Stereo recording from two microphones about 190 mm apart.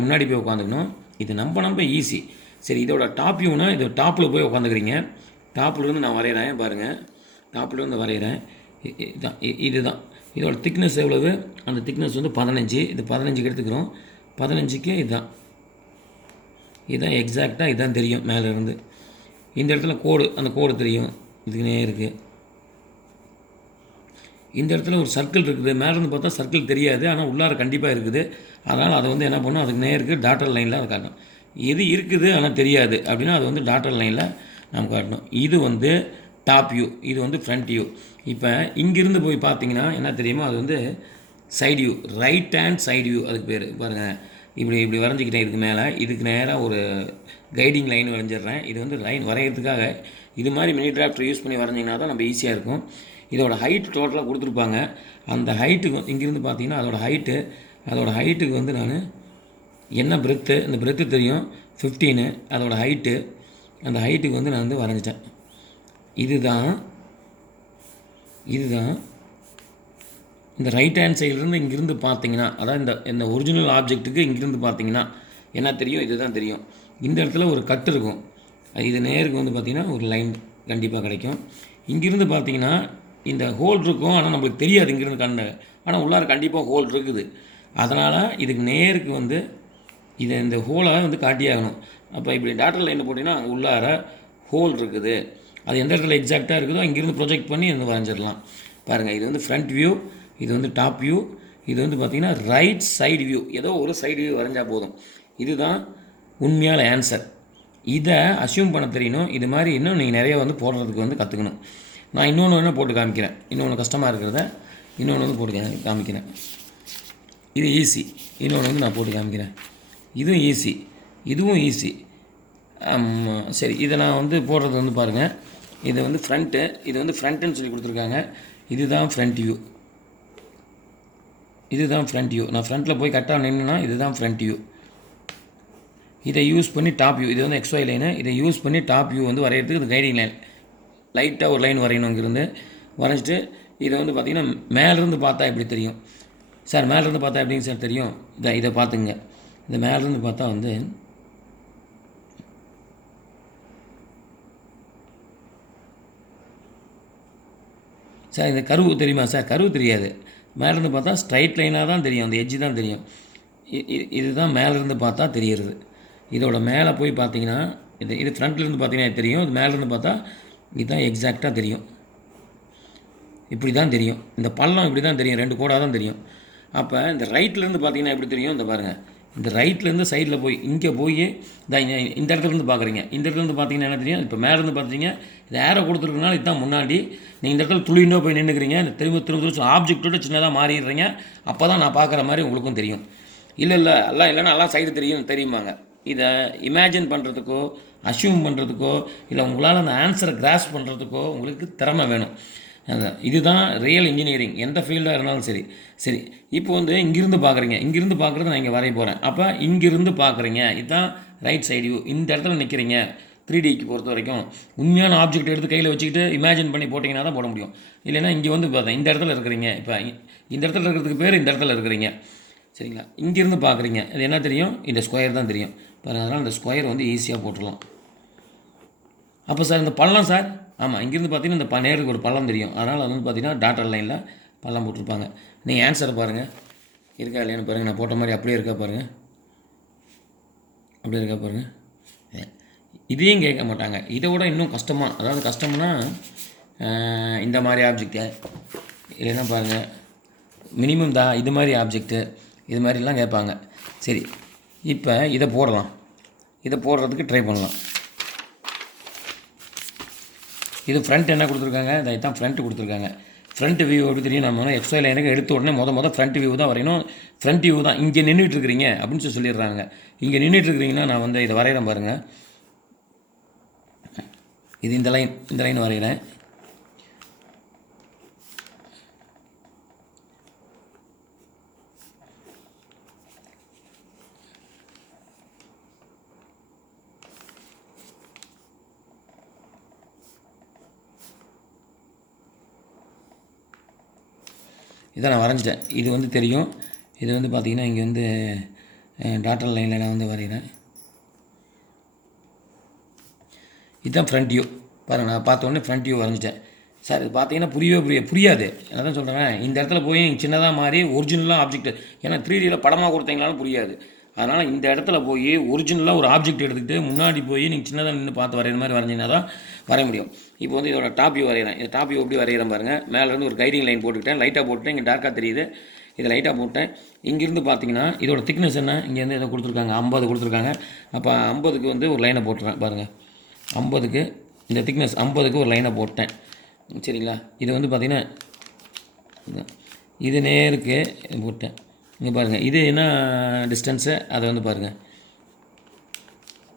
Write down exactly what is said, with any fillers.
முன்னாடி போய் உட்காந்துக்கணும். இது நம்ம நம்ம ஈஸி. சரி, இதோட டாப் வியூனா இது டாப்பில் போய் உட்காந்துக்கிறீங்க. டாப்லேருந்து நான் வரைகிறேன் பாருங்கள். டாப்லேருந்து வரைகிறேன். இதுதான் இதுதான் இதோட திக்னஸ் எவ்வளவு? அந்த திக்னஸ் வந்து பதினஞ்சு. இது பதினஞ்சுக்கு எடுத்துக்கிறோம். பதினஞ்சுக்கு இதுதான் இதுதான் எக்ஸாக்டாக இதுதான் தெரியும் மேலேருந்து. இந்த இடத்துல கோடு, அந்த கோடு தெரியும். இதுக்குனே இருக்குது. இந்த இடத்துல ஒரு சர்க்கிள் இருக்குது. மேலேருந்து பார்த்தா சர்க்கிள் தெரியாது, ஆனால் உள்ளார கண்டிப்பாக இருக்குது. அதனால் அதை வந்து என்ன பண்ணணும், அதுக்கு நேருக்கு டாட்டர் லைனில் அதை காட்டணும். எது இருக்குது ஆனால் தெரியாது அப்படின்னா அது வந்து டாட்டர் லைனில் நம்ம காட்டணும். இது வந்து டாப் வியூ, இது வந்து ஃப்ரண்ட் வியூ. இப்போ இங்கிருந்து போய் பார்த்தீங்கன்னா என்ன தெரியுமோ, அது வந்து side view, right hand side view அதுக்கு பேர். பாருங்கள், இப்படி இப்படி வரைஞ்சிக்கிட்டேன். இதுக்கு மேலே இதுக்கு நேராக ஒரு கைடிங் லைன் வரைஞ்சிடுறேன். இது வந்து லைன் வரைகிறதுக்காக இது மாதிரி மினி டிராஃப்டர் யூஸ் பண்ணி வரைஞ்சிங்கன்னா தான் நம்ம ஈஸியாக இருக்கும். இதோட ஹைட் டோட்டலாக கொடுத்துருப்பாங்க. அந்த ஹைட்டுக்கு இங்கேருந்து பார்த்தீங்கன்னா அதோட ஹைட்டு அதோடய ஹைட்டுக்கு வந்து நான் என்ன பிரெத்து, அந்த பிரெத்து தெரியும் ஃபிஃப்டீனு. அதோட ஹைட்டு அந்த ஹைட்டுக்கு வந்து நான் வந்து வரைஞ்சிட்டேன். இதுதான் இதுதான் இந்த ரைட் ஹேண்ட் சைட்லேருந்து இங்கேருந்து பார்த்தீங்கன்னா, அதான் இந்த இந்த ஒரிஜினல் ஆப்ஜெக்ட்டுக்கு இங்கேருந்து பார்த்தீங்கன்னா என்ன தெரியும், இதுதான் தெரியும். இந்த இடத்துல ஒரு கட் இருக்கும். இது நேருக்கு வந்து பார்த்திங்கன்னா ஒரு லைன் கண்டிப்பாக கிடைக்கும். இங்கேருந்து பார்த்தீங்கன்னா இந்த ஹோல் இருக்கும், ஆனால் நம்மளுக்கு தெரியாது இங்கேருந்து கண்ணு, ஆனால் உள்ளார கண்டிப்பாக ஹோல் இருக்குது. அதனால் இதுக்கு நேருக்கு வந்து இதை இந்த ஹோலை வந்து காட்டியாகணும். அப்போ இப்படி டாட்டர் லைனில் போட்டிங்கன்னா அங்கே உள்ளார ஹோல் இருக்குது. அது எந்த இடத்துல எக்ஸாக்டாக இருக்குதோ இங்கேருந்து ப்ரொஜெக்ட் பண்ணி வந்து வரைஞ்சிடலாம். பாருங்கள், இது வந்து ஃப்ரண்ட் வியூ, இது வந்து டாப் வியூ, இது வந்து பார்த்திங்கன்னா ரைட் சைடு வியூ. ஏதோ ஒரு சைடு வியூ வரைஞ்சால் போதும். இதுதான் உண்மையான ஆன்சர். இதை அசியூம் பண்ண தெரியணும். இது மாதிரி இன்னும் நீங்கள் நிறைய வந்து போடுறதுக்கு வந்து கற்றுக்கணும். நான் இன்னொன்று வேணால் போட்டு காமிக்கிறேன். இன்னொன்று கஷ்டமாக இருக்கிறத இன்னொன்று வந்து போட்டு காமிக்கிறேன். இது ஈஸி. இன்னொன்று வந்து நான் போட்டு காமிக்கிறேன். இதுவும் ஈஸி, இதுவும் ஈஸி. சரி, இதை நான் வந்து போடுறது வந்து பாருங்கள். இது வந்து ஃப்ரண்ட்டு, இது வந்து ஃப்ரண்ட்டுன்னு சொல்லி கொடுத்துருக்காங்க. இதுதான் ஃப்ரண்ட் வியூ, இதுதான் ஃப்ரண்ட் வியூ. நான் ஃப்ரண்ட்டில் போய் கரெக்டாக நின்றுனா இதுதான் ஃப்ரண்ட் வியூ. இதை யூஸ் பண்ணி டாப் வியூ, இது வந்து எக்ஸ்ஒய் லைனு. இதை யூஸ் பண்ணி டாப் வியூ வந்து வரைகிறதுக்கு இது கைடிங் லைன், லைட்டாக ஒரு லைன் வரையணும். இங்கிருந்து வரைஞ்சிட்டு இதை வந்து பார்த்திங்கன்னா மேலேருந்து பார்த்தா எப்படி தெரியும் சார்? மேலேருந்து பார்த்தா எப்படிங்க சார் தெரியும்? இதை இதை பார்த்துங்க. இந்த மேலேருந்து பார்த்தா வந்து சார் இந்த கருவு தெரியுமா சார்? கருவு தெரியாது. மேலேருந்து பார்த்தா ஸ்ட்ரைட் லைனாக தான் தெரியும், அந்த எட்ஜு தான் தெரியும். இதுதான் மேலேருந்து பார்த்தா தெரியுறது. இதோட மேலே போய் பார்த்தீங்கன்னா இது இது ஃப்ரண்ட்லேருந்து பார்த்தீங்கன்னா தெரியும். இது மேலேருந்து பார்த்தா இதுதான் எக்ஸாக்டாக தெரியும். இப்படி தான் தெரியும். இந்த பள்ளம் இப்படி தான் தெரியும், ரெண்டு கோடாக தான் தெரியும். அப்போ இந்த ரைட்லேருந்து பார்த்தீங்கன்னா எப்படி தெரியும்? இந்த பாருங்கள், இந்த ரைட்லேருந்து சைடில் போய் இங்கே போய் இந்த இந்த இடத்துலேருந்து பார்க்குறீங்க. இந்த இடத்துலேருந்து பார்த்தீங்கன்னா என்ன தெரியும், இப்போ மேலேருந்து பார்த்தீங்க இது ஏரை கொடுத்துருக்கனால இதுதான் முன்னாடி. நீங்கள் இந்த இடத்துல துளிண்டோ போய் நின்றுக்கிறீங்க, இந்த திரும்ப திரும்ப திரும்ப ஆப்ஜெக்டோட சின்னதாக மாறிடுறீங்க. அப்போ தான் நான் பார்க்குற மாதிரி உங்களுக்கும் தெரியும். இல்லை இல்லை எல்லாம் இல்லைன்னா எல்லாம் சைடு தெரியும் தெரியுமாங்க. இதை இமேஜின் பண்ணுறதுக்கோ அஷ்யூம் பண்ணுறதுக்கோ இல்லை உங்களால் அந்த ஆன்சரை கிராஸ் பண்ணுறதுக்கோ உங்களுக்கு திறமை வேணும். இதுதான் ரியல் இன்ஜினியரிங், எந்த ஃபீல்டாக இருந்தாலும் சரி. சரி இப்போ வந்து இங்கிருந்து பார்க்குறீங்க, இங்கிருந்து பார்க்குறது நான் இங்கே வரைய போகிறேன். அப்போ இங்கிருந்து பார்க்குறீங்க, இதுதான் ரைட் சைடு வியூ. இந்த இடத்துல நிற்கிறீங்க. த்ரீ டிக்கு பொறுத்த வரைக்கும் உண்மையான ஆப்ஜெக்ட் எடுத்து கையில் வச்சுக்கிட்டு இமேஜின் பண்ணி போட்டிங்கன்னா தான் போட முடியும். இல்லைன்னா இங்கே வந்து பார்த்தேன் இந்த இடத்துல இருக்கிறீங்க. இப்போ இந்த இடத்துல இருக்கிறதுக்கு பேர் இந்த இடத்துல இருக்கிறீங்க சரிங்களா. இங்கேருந்து பார்க்குறீங்க, அது என்ன தெரியும், இந்த ஸ்கொயர் தான் தெரியும். அதனால் இந்த ஸ்கொயர் வந்து ஈஸியாக போட்டுடலாம். அப்போ சார் இந்த பள்ளம் சார், ஆமாம் இங்கேருந்து பார்த்தீங்கன்னா இந்த நேருக்கு ஒரு பள்ளம் தெரியும். அதனால் அது வந்து பார்த்தீங்கன்னா டாட்டர் லைனில் பள்ளம் போட்டிருப்பாங்க. நீங்கள் ஆன்சரை பாருங்கள், இருக்கா இல்லையான்னு பாருங்கள். நான் போட்ட மாதிரி அப்படியே இருக்கா பாருங்கள், அப்படியே இருக்கா பாருங்கள். இதையும் கேட்க மாட்டாங்க, இதை விட இன்னும் கஷ்டமாக. அதாவது கஷ்டம்னா இந்த மாதிரி ஆப்ஜெக்டு இல்லைன்னா பாருங்கள் மினிமம் தான் இது மாதிரி ஆப்ஜெக்ட்டு இது மாதிரிலாம் கேட்பாங்க. சரி இப்போ இதை போடலாம், இதை போடுறதுக்கு ட்ரை பண்ணலாம். இது ஃப்ரண்ட் என்ன கொடுத்துருக்காங்க, இதை தான் ஃப்ரண்ட்டு கொடுத்துருக்காங்க. ஃப்ரண்ட் வியூ எப்படி தெரியும், நம்ம எக்ஸ்ஒய் லைனுக்கு எடுத்த உடனே மொதல் மொதல் ஃப்ரண்ட் வியூ தான் வரையணும். ஃப்ரண்ட் வியூ தான் இங்கே நின்றுட்டுருக்கிறீங்க அப்படின்னு சொல்லி சொல்லிடுறாங்க. இங்கே நின்றுட்டுருக்கிறீங்கன்னா நான் வந்து இதை வரைகிறேன் பாருங்கள். இது இந்த லைன், இந்த லைன் வரைகிறேன். இதை நான் வரைஞ்சிட்டேன். இது வந்து தெரியும். இது வந்து பார்த்திங்கன்னா இங்கே வந்து டாட்டர் லைனில் நான் வந்து வரைகிறேன். இதுதான் ஃப்ரண்ட் வியூ பாருங்கள். நான் பார்த்த உடனே ஃப்ரண்ட் வியூ வரைஞ்சிட்டேன். சார் இது பார்த்தீங்கன்னா புரியவே புரிய புரியாது. என்ன தான் சொல்கிறேன், இந்த இடத்துல போய் சின்னதாக மாறி ஒரிஜினலாக ஆப்ஜெக்ட், ஏன்னா த்ரீ டியில் படமாக கொடுத்தீங்களாலும் புரியாது. அதனால் இந்த இடத்துல போய் ஒரிஜினலாக ஒரு ஆப்ஜெக்ட் எடுத்துக்கிட்டு முன்னாடி போய் நீங்கள் சின்னதாக நின்று பார்த்து வரைகிற மாதிரி வரைஞ்சிங்கன்னா தான் வரைய முடியும். இப்போ வந்து இதோட டாப் வியூ வரைகிறேன். இந்த டாப் வியூ எப்படி வரைகிறேன் பாருங்கள். மேலேருந்து ஒரு கைடிங் லைன் போட்டுக்கிட்டேன், லைட்டாக போட்டுட்டேன். இங்கே டார்க்காக தெரியுது, இதை லைட்டாக போட்டேன். இங்கேருந்து பார்த்தீங்கன்னா இதோட திக்னஸ் என்ன, இங்கேருந்து இதை கொடுத்துருக்காங்க ஐம்பது கொடுத்துருக்காங்க. அப்போ ஐம்பதுக்கு வந்து ஒரு லைனை போட்டுறேன் பாருங்கள். ஐம்பதுக்கு இந்த திக்னஸ் ஐம்பதுக்கு ஒரு லைனை போட்டேன் சரிங்களா. இது வந்து பார்த்திங்கன்னா இது நேருக்கு போட்டேன். இங்கே பாருங்கள் இது என்ன டிஸ்டன்ஸு அதை வந்து பாருங்கள்.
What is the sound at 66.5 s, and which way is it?
A man's voice, 65° left (ahead or behind).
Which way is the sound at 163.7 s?
60° left (ahead or behind).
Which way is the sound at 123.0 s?
60° left (ahead or behind).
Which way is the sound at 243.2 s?
65° left (ahead or behind).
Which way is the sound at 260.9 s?
45° left (ahead or behind).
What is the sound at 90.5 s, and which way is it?
A man's voice, 50° left (ahead or behind).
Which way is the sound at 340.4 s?
60° left (ahead or behind).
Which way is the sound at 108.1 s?
60° left (ahead or behind).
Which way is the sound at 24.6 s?
55° left (ahead or behind).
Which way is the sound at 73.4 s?
50° left (ahead or behind).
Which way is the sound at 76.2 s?
50° left (ahead or behind).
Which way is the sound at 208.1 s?
60° left (ahead or behind).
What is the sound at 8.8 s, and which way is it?
Speech, 80° left.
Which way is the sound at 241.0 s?
75° left (ahead or behind).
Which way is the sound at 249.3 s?
50° left (ahead or behind).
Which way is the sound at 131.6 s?
50° left (ahead or behind).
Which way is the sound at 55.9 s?
60° left (ahead or behind).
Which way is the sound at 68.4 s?
65° left (ahead or behind).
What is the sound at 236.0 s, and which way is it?
Speech, 75° left (ahead or behind).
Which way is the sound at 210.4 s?
55° left (ahead or behind).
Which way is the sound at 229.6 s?
50° left (ahead or behind).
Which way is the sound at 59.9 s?
65° left (ahead or behind).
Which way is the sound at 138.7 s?
55° left (ahead or behind).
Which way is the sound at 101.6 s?
65° left (ahead or behind).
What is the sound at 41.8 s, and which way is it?
A man's voice, 55° left (ahead or behind).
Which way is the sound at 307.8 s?
50° left (ahead or behind).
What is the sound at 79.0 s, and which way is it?
A man's voice, 55° left (ahead or behind).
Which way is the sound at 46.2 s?
60° left (ahead or behind).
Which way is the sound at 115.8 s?
60° left (ahead or behind).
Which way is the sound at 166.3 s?
70° left (ahead or behind).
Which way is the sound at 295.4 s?
65° left (ahead or behind).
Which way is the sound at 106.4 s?
55° left (ahead or behind).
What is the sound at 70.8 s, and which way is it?
Speech, 60° left (ahead or behind).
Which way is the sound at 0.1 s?
55° left (ahead or behind).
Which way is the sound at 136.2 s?
50° left (ahead or behind).